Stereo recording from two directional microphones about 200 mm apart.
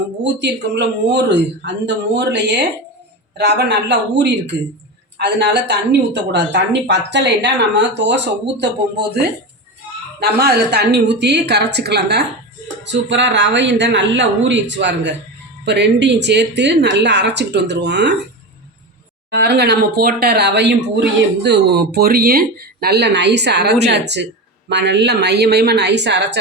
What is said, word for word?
ஊற்றிருக்கோம்ல மோர், அந்த மோர்லையே ரவை நல்லா ஊறி இருக்குது. அதனால தண்ணி ஊற்றக்கூடாது. தண்ணி பத்தலைன்னா நம்ம தோசை ஊற்ற போகும்போது நம்ம அதில் தண்ணி ஊற்றி கரைச்சிக்கலாம் தான். சூப்பராக ரவையும் தான் நல்லா ஊறிடுச்சு பாருங்க. இப்போ ரெண்டையும் சேர்த்து நல்லா அரைச்சிக்கிட்டு வந்துடுவோம் பாருங்க. நம்ம போட்ட ரவையும் பூரியும் இது பொரியும் நல்லா நைஸாக அரைச்சாச்சு. நல்லா மைய மையமாக நைஸாக அரைச்சா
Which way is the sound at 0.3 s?
60° right (ahead or behind).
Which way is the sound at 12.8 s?
60° right (ahead or behind).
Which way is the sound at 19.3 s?
55° right (ahead or behind).